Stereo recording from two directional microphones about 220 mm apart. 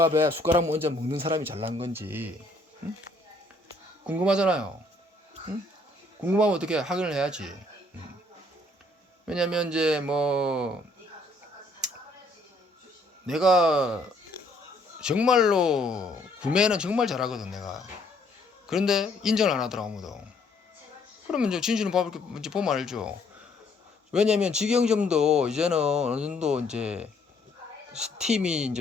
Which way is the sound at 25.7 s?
30° right (ahead or behind).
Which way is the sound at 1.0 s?
25° right (ahead or behind).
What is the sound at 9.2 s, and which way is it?
Speech, 5° right (ahead or behind).